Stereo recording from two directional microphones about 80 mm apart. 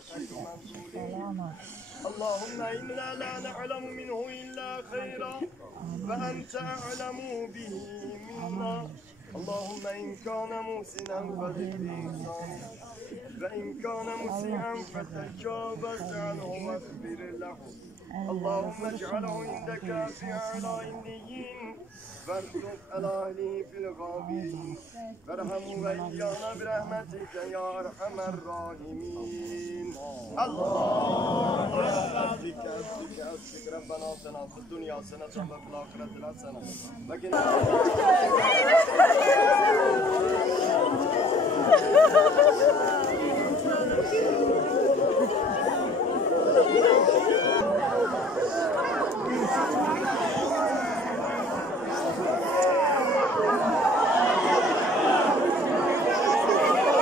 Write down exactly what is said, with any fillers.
اللهم إنا لا نعلم منه إلا خيرا فأنت أعلم به منا. اللهم إن كان محسنا فزد بإحسانه فإن كان مسيئا فتجاوز عنه واغفر له. اللهم اجعله عندك في أعلى عليين فارزق على أهله في الغابرين وارحموا وإيانا برحمتك يا أرحم الراحمين. الله حسبك حسبك حسبك ربنا آتنا في الدنيا حسنة وفي الآخرة حسنة وقنا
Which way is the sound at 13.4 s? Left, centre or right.
Centre.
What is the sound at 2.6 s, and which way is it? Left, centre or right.
Speech, centre.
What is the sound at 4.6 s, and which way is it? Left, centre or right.
Music, centre.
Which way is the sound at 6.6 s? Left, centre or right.
Centre.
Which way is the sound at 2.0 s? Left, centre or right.
Left.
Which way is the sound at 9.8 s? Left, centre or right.
Centre.